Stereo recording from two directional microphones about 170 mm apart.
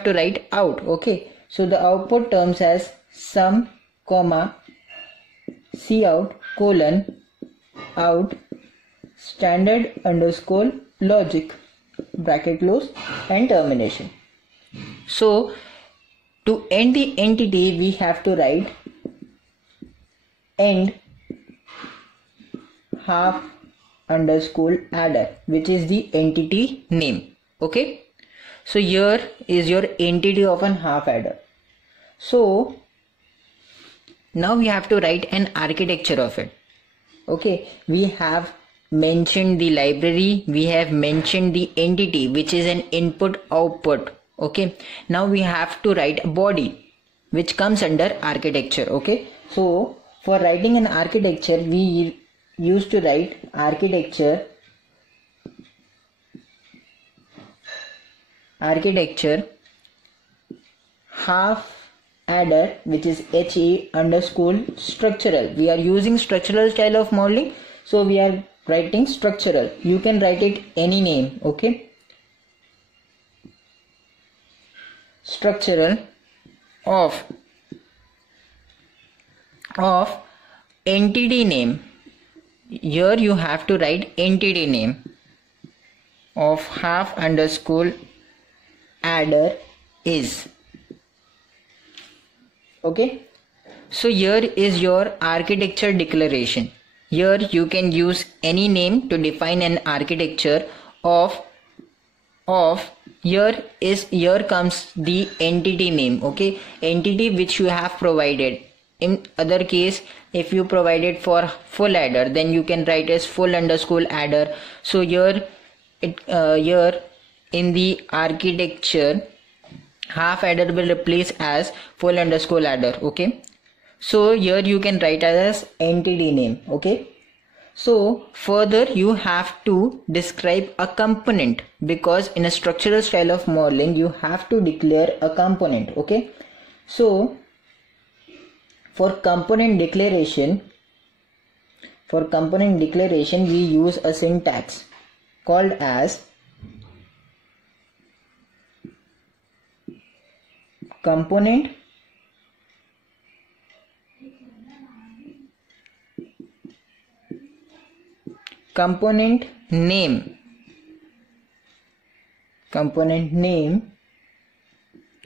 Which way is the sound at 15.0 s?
5° left (ahead or behind).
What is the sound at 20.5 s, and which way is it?
Speech, 25° left (ahead or behind).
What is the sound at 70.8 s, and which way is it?
Speech, 25° left (ahead or behind).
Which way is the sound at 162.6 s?
10° left (ahead or behind).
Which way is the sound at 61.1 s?
20° left (ahead or behind).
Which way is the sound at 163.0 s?
25° left (ahead or behind).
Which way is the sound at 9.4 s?
25° left (ahead or behind).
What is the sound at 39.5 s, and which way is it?
Speech, 5° left (ahead or behind).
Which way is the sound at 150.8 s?
35° left (ahead or behind).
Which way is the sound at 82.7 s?
5° left (ahead or behind).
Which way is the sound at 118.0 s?
Centre (ahead or behind).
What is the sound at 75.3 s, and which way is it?
Speech, 25° left (ahead or behind).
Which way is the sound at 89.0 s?
10° left (ahead or behind).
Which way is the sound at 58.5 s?
20° left (ahead or behind).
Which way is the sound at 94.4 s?
5° left (ahead or behind).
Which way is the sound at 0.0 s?
5° left (ahead or behind).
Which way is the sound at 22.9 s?
25° left (ahead or behind).